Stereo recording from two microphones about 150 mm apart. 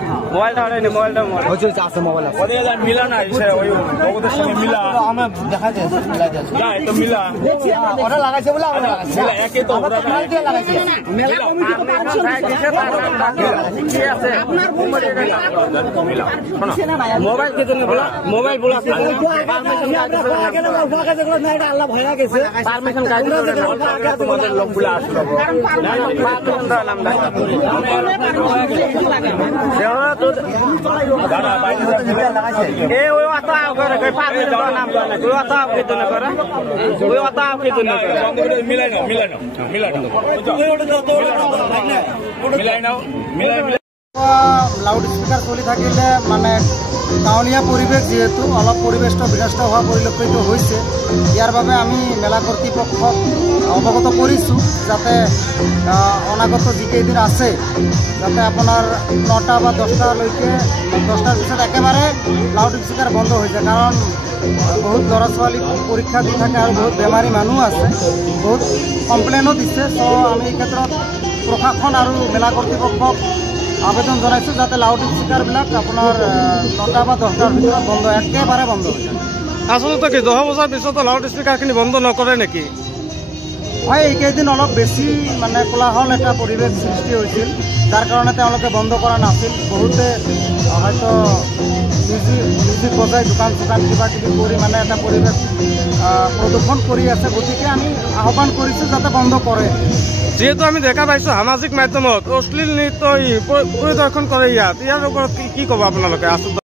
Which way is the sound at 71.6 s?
5° right (ahead or behind).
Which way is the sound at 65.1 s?
10° right (ahead or behind).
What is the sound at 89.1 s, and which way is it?
Speech, 5° right (ahead or behind).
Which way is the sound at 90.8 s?
5° right (ahead or behind).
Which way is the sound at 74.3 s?
10° right (ahead or behind).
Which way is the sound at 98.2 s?
5° right (ahead or behind).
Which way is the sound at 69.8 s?
5° right (ahead or behind).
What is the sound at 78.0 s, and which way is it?
Speech, 15° right (ahead or behind).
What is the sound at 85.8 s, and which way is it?
Speech, 5° right (ahead or behind).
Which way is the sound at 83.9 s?
20° right (ahead or behind).